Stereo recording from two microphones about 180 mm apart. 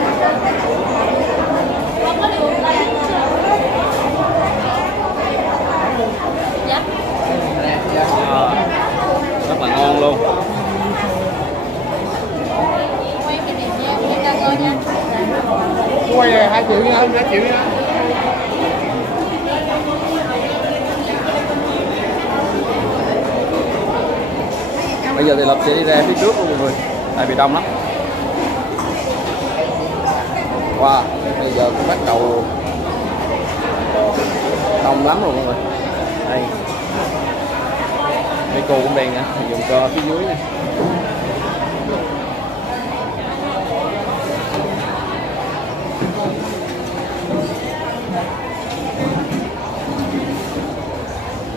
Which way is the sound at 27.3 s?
10° right (ahead or behind).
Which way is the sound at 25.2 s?
20° right (ahead or behind).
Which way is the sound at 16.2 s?
10° left (ahead or behind).